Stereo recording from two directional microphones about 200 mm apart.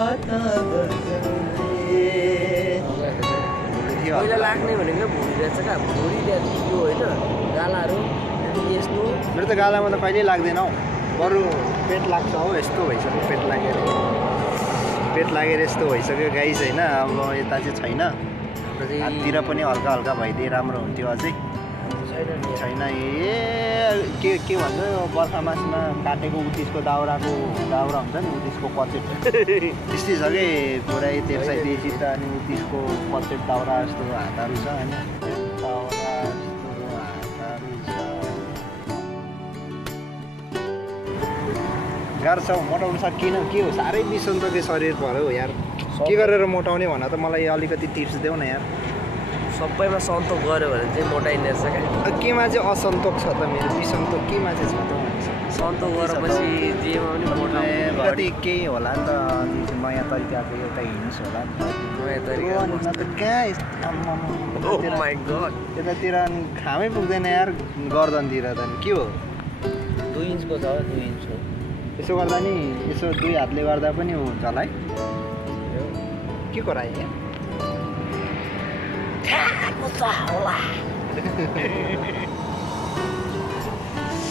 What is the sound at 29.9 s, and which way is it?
Speech, centre (ahead or behind).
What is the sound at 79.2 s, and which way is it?
Speech, 5° right (ahead or behind).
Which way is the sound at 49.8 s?
5° right (ahead or behind).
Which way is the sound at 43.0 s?
Centre (ahead or behind).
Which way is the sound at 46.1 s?
Centre (ahead or behind).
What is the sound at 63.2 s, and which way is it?
Vehicle, 10° left (ahead or behind).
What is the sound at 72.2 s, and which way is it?
Speech, centre (ahead or behind).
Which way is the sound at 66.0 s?
5° left (ahead or behind).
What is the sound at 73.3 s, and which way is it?
Speech, 25° right (ahead or behind).